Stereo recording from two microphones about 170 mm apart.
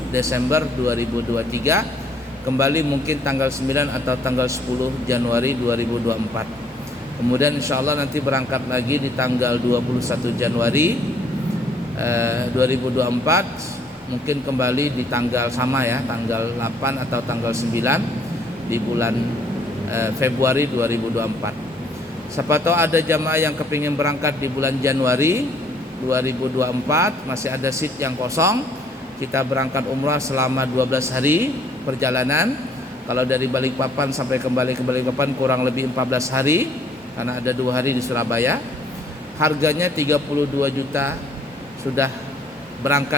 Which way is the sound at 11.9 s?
15° right (ahead or behind).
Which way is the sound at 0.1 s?
15° right (ahead or behind).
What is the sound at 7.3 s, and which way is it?
A man's voice, 15° right (ahead or behind).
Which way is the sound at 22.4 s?
15° right (ahead or behind).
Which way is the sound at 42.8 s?
15° right (ahead or behind).